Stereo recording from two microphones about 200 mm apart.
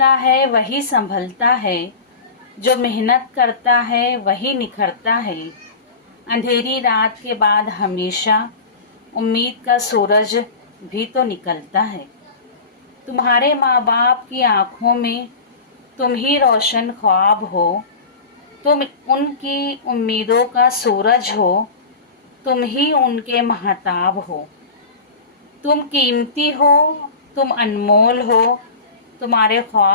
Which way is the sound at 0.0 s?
50° left (ahead or behind).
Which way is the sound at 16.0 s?
50° left (ahead or behind).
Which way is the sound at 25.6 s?
55° left (ahead or behind).